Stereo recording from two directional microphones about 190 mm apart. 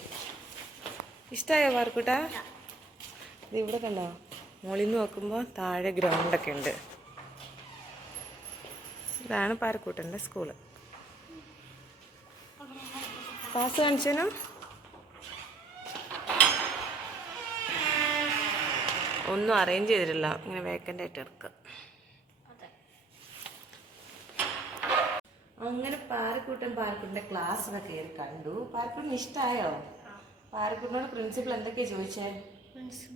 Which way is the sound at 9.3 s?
5° left (ahead or behind).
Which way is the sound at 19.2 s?
Centre (ahead or behind).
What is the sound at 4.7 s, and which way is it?
Speech, centre (ahead or behind).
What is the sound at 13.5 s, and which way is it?
Speech, 25° left (ahead or behind).